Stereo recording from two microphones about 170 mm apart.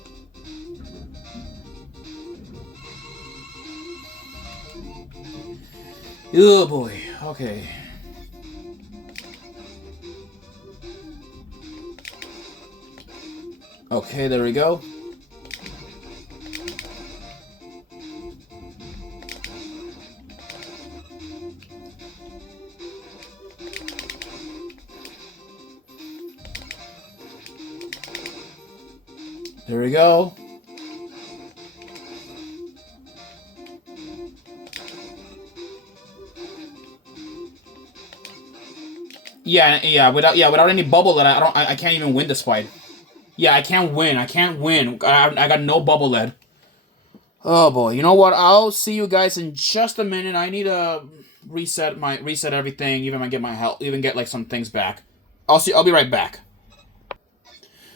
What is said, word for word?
Oh boy, okay. Okay, there we go. There we go. Yeah, yeah, without yeah, without any bubble lead, I don't I, I can't even win this fight. Yeah, I can't win. I can't win. I, I got no bubble lead. Oh boy, you know what? I'll see you guys in just a minute. I need to reset my reset everything, even I get my health, even get like some things back. I'll see. I'll be right back.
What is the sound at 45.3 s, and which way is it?
Speech, 65° left (ahead or behind).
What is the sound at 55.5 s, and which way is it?
Speech, 40° left (ahead or behind).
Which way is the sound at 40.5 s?
80° left.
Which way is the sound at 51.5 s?
60° left (ahead or behind).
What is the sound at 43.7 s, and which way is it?
Speech, 45° left (ahead or behind).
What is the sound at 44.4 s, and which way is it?
Speech, 35° left (ahead or behind).